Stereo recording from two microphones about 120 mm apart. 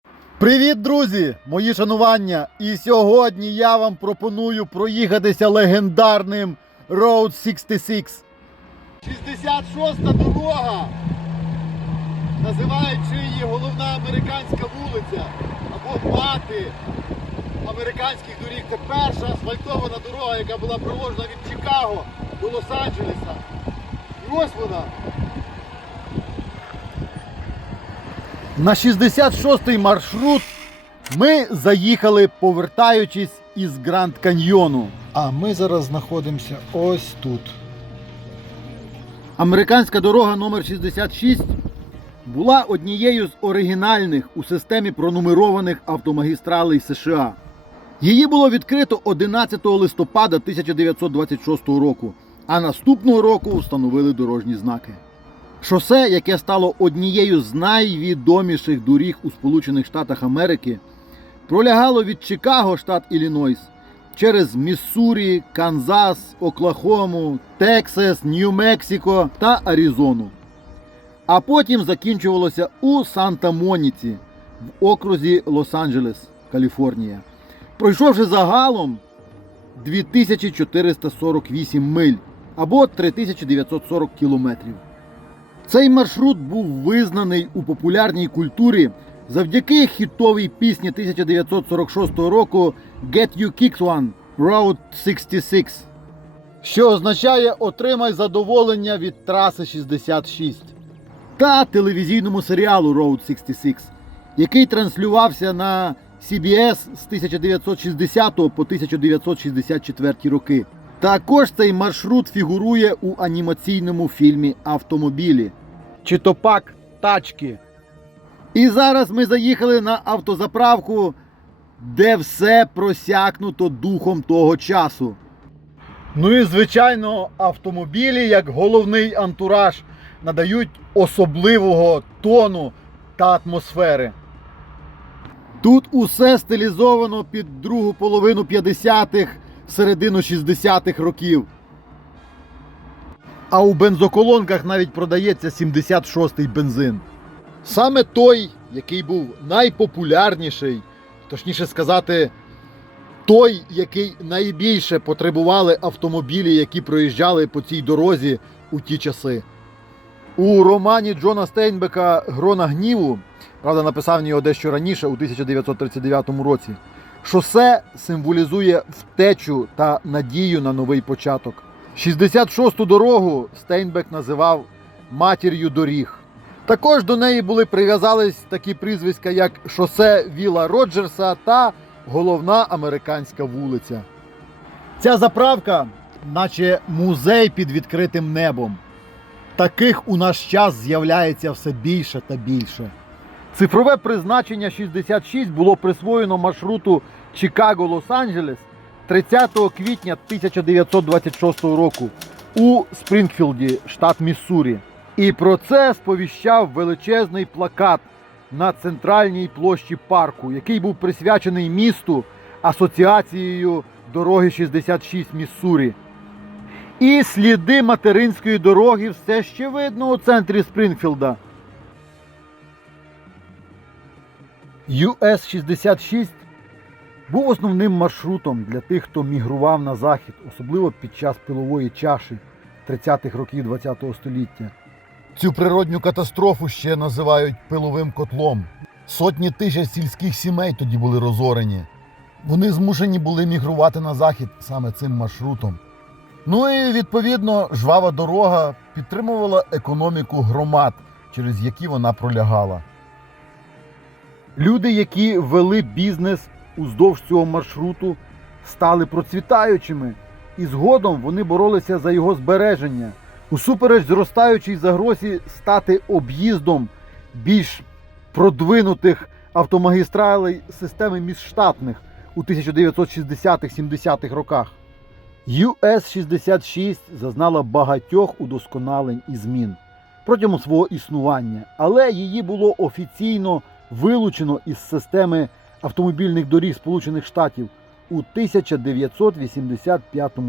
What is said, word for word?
Привіт, друзі! Мої шанування! І сьогодні я вам пропоную проїхатися легендарним Route шістдесят шість. шістдесят шоста дорога, називаючи її головна американська вулиця, або мати американських доріг. Це перша асфальтована дорога, яка була проложена від Чикаго до Лос-Анджелеса. І ось вона. На шістдесят шостий маршрут ми заїхали, повертаючись із Гранд Каньйону. А ми зараз знаходимося ось тут. Американська дорога номер шістдесят шість була однією з оригінальних у системі пронумерованих автомагістралей США. Її було відкрито одинадцятого листопада тисяча дев'ятсот двадцять шостого року, а наступного року встановили дорожні знаки. Шосе, яке стало однією з найвідоміших доріг у Сполучених Штатах Америки, пролягало від Чикаго, штат Іллінойс, через Міссурі, Канзас, Оклахому, Тексас, Нью-Мексико та Аризону. А потім закінчувалося у Санта-Моніці, в окрузі Лос-Анджелес, Каліфорнія, пройшовши загалом дві тисячі чотириста сорок вісім миль, або три тисячі дев'ятсот сорок кілометрів. Цей маршрут був визнаний у популярній культурі завдяки хітовій пісні тисяча дев'ятсот сорок шостого року «Get You Kicked One» Route шістдесят шість, що означає «Отримай задоволення від траси шістдесят шість», та телевізійному серіалу Route шістдесят шість, який транслювався на Сі Бі Ес з тисяча дев'ятсот шістдесятого по тисяча дев'ятсот шістдесят четвертий роки. Також цей маршрут фігурує у анімаційному фільмі «Автомобілі» чи то пак «Тачки». І зараз ми заїхали на автозаправку, де все просякнуто духом того часу. Ну і звичайно, автомобілі, як головний антураж, надають особливого тону та атмосфери. Тут усе стилізовано під другу половину п'ятдесятих, середину шістдесятих років. А у бензоколонках навіть продається сімдесят шостий бензин. Саме той, який був найпопулярніший, точніше сказати, той, який найбільше потребували автомобілі, які проїжджали по цій дорозі у ті часи. У романі Джона Стейнбека «Грона гніву», правда, написав його дещо раніше, у тисяча дев'ятсот тридцять дев'ятому році, шосе символізує втечу та надію на новий початок. шістдесят шосту дорогу Стейнбек називав матір'ю доріг. Також до неї були прив'язались такі прізвиська, як шосе Вілла Роджерса та головна американська вулиця. Ця заправка, наче музей під відкритим небом. Таких у наш час з'являється все більше та більше. Цифрове призначення шістдесят шість було присвоєно маршруту Чикаго-Лос-Анджелес тридцятого квітня тисяча дев'ятсот двадцять шостого року у Спрінгфілді, штат Міссурі. І про це сповіщав величезний плакат на центральній площі парку, який був присвячений місту асоціацією дороги шістдесят шість Міссурі. І сліди материнської дороги все ще видно у центрі Спрінгфілда. Ю Ес шістдесят шість був основним маршрутом для тих, хто мігрував на захід, особливо під час пилової чаші тридцятих років ХХ століття. Цю природню катастрофу ще називають пиловим котлом. Сотні тисяч сільських сімей тоді були розорені. Вони змушені були мігрувати на захід саме цим маршрутом. Ну і, відповідно, жвава дорога підтримувала економіку громад, через які вона пролягала. Люди, які вели бізнес уздовж цього маршруту, стали процвітаючими. І згодом вони боролися за його збереження, усупереч зростаючій загрозі стати об'їздом більш продвинутих автомагістралей системи міжштатних у тисяча дев'ятсот шістдесятих-сімдесятих роках. Ю Ес шістдесят шість зазнала багатьох удосконалень і змін протягом свого існування, але її було офіційно вилучено із системи автомобільних доріг Сполучених Штатів у тисяча дев'ятсот вісімдесят п'ятому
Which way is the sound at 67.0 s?
15° right (ahead or behind).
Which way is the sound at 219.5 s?
5° right (ahead or behind).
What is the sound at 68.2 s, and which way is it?
Speech, 5° right (ahead or behind).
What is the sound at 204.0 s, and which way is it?
Speech, centre (ahead or behind).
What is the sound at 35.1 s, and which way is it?
A man's voice, 20° left (ahead or behind).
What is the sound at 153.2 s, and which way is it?
A man's voice, 15° right (ahead or behind).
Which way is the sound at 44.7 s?
10° right (ahead or behind).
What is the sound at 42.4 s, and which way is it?
Speech, 15° right (ahead or behind).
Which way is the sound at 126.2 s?
Centre (ahead or behind).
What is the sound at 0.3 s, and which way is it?
A man's voice, 30° right (ahead or behind).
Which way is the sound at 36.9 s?
25° left (ahead or behind).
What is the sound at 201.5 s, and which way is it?
Speech, centre (ahead or behind).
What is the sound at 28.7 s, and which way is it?
Speech, 20° right (ahead or behind).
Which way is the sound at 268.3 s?
30° right (ahead or behind).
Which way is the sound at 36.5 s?
Centre (ahead or behind).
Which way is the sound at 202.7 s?
10° right (ahead or behind).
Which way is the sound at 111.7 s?
15° right (ahead or behind).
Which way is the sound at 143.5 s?
5° right (ahead or behind).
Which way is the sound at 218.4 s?
5° left (ahead or behind).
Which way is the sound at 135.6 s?
15° right (ahead or behind).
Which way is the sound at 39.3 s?
10° right (ahead or behind).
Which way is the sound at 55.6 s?
15° right (ahead or behind).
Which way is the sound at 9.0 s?
Centre (ahead or behind).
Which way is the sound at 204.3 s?
10° right (ahead or behind).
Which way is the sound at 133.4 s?
Centre (ahead or behind).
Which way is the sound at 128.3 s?
25° right (ahead or behind).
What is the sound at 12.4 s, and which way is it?
Speech, centre (ahead or behind).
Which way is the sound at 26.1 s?
Centre (ahead or behind).